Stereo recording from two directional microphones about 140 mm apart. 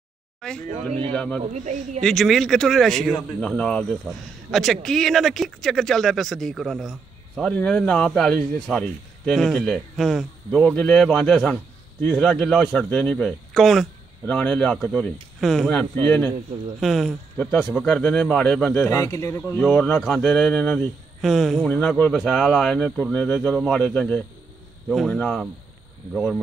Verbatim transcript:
जमील अहमद जी जमील कितों रहायशी हो नाल दे सर अच्छा की इन्हां दा की चक्कर चलदा पे सदीक होरां दा सारी इन्हां दे नाम पैली सारी तीन किले दो किले बांधे सन तीसरा किला छड़दे नहीं पे कौन राणे लियाकत होरी वो एमपीए ने ते तस्ब करदे ने माड़े बंदे सन जोर ना खांदे रहे ने इन्हां दी हुण इन्हां कोल वसैल आए ने तुरने दे चलो माड़े चंगे ते हुण इन्हां गौरमेंट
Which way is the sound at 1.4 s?
55° right (ahead or behind).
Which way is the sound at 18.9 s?
20° left (ahead or behind).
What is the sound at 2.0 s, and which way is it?
Speech, centre (ahead or behind).